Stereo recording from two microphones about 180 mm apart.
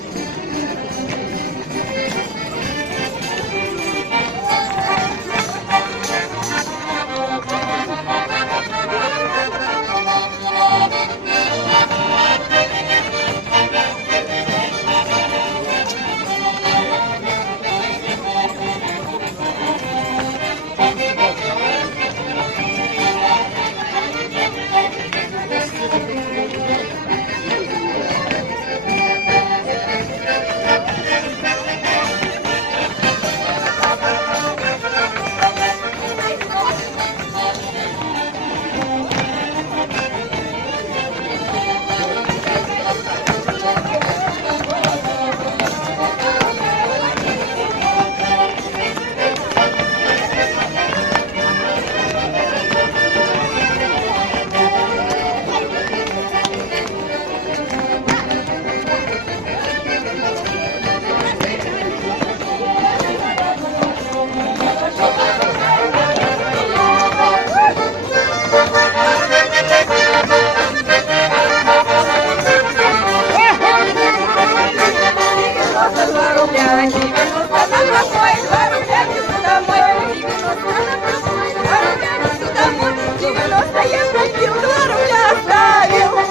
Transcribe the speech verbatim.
девяносто евро пил, два рубля оставил.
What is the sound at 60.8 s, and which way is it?
Music, 55° right (ahead or behind).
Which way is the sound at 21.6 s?
35° right (ahead or behind).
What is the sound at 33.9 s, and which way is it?
Music, 15° right (ahead or behind).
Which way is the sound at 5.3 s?
10° right (ahead or behind).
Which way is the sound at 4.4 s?
25° right (ahead or behind).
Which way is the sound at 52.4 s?
45° right (ahead or behind).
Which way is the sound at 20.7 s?
35° right (ahead or behind).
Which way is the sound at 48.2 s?
40° right (ahead or behind).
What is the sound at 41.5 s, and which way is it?
Music, 30° right (ahead or behind).